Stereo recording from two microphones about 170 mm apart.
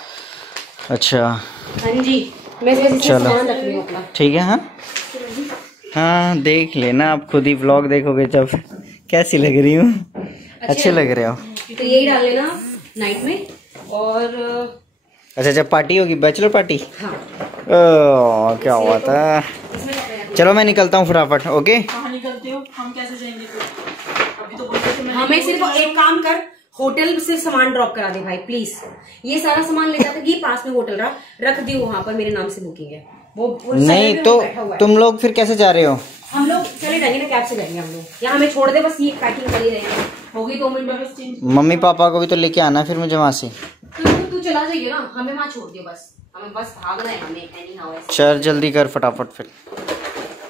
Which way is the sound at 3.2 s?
10° left (ahead or behind).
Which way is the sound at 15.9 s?
35° left (ahead or behind).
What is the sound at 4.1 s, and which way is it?
Speech, 35° left (ahead or behind).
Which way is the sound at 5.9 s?
20° left (ahead or behind).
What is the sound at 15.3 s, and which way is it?
Speech, 15° left (ahead or behind).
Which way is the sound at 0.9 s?
30° left (ahead or behind).